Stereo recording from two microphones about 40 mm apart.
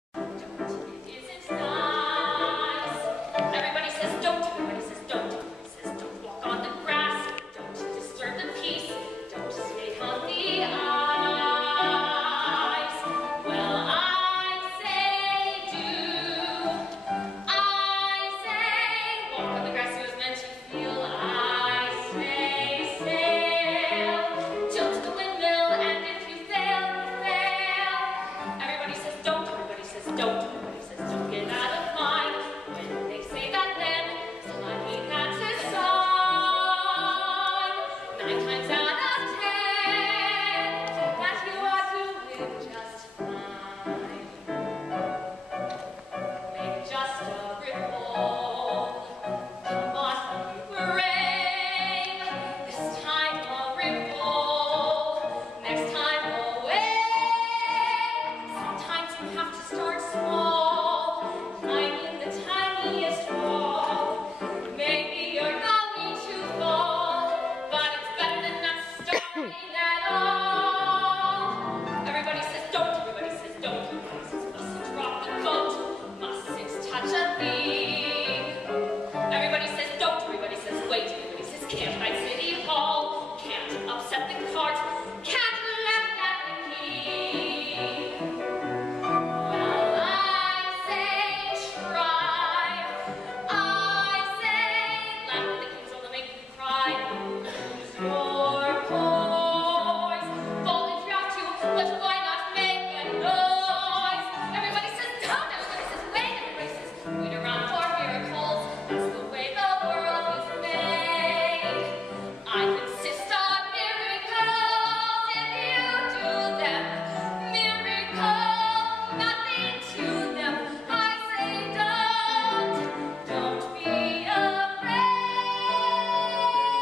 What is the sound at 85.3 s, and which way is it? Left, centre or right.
Singing, centre.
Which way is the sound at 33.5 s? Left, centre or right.
Centre.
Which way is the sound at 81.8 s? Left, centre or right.
Centre.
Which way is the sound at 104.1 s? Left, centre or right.
Centre.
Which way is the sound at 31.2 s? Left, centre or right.
Centre.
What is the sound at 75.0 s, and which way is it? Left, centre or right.
Music, centre.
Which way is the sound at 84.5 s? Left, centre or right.
Centre.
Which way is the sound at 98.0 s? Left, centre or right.
Centre.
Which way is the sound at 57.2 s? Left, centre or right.
Centre.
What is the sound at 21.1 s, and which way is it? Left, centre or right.
Music, centre.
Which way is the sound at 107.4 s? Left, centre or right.
Centre.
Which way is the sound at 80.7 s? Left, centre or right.
Centre.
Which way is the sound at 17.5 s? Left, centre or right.
Centre.